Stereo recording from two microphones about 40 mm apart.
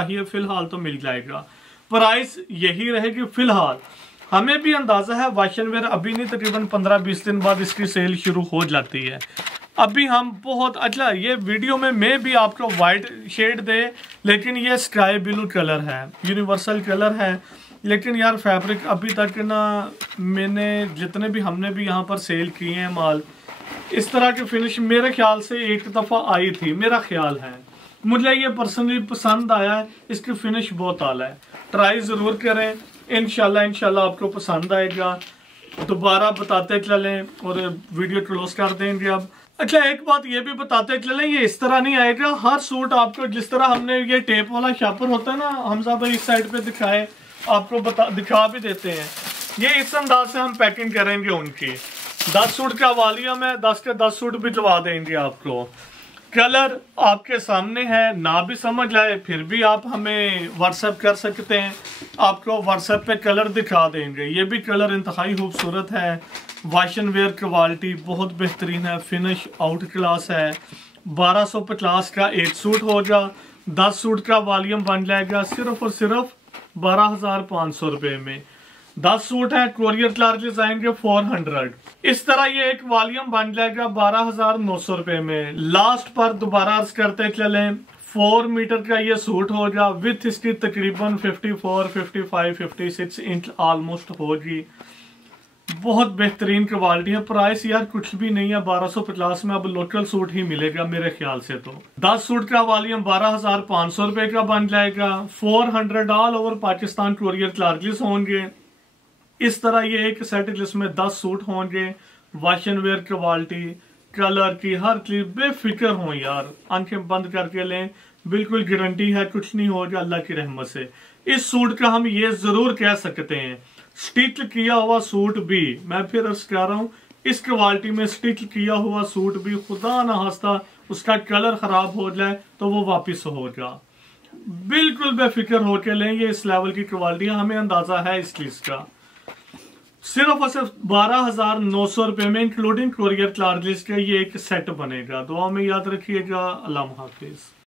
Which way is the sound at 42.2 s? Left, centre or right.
Right.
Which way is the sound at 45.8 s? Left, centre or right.
Left.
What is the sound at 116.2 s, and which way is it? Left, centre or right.
Speech, right.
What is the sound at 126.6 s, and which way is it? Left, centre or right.
Speech, centre.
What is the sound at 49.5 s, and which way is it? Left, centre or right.
A man's voice, right.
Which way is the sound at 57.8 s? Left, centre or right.
Right.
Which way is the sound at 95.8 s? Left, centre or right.
Right.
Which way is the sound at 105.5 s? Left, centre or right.
Right.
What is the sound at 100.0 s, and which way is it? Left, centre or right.
Speech, right.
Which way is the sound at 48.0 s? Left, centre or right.
Centre.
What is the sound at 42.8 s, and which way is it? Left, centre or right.
Speech, centre.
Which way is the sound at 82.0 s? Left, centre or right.
Right.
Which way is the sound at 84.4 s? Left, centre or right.
Right.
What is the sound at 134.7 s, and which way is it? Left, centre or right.
A man's voice, right.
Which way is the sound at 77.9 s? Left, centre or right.
Centre.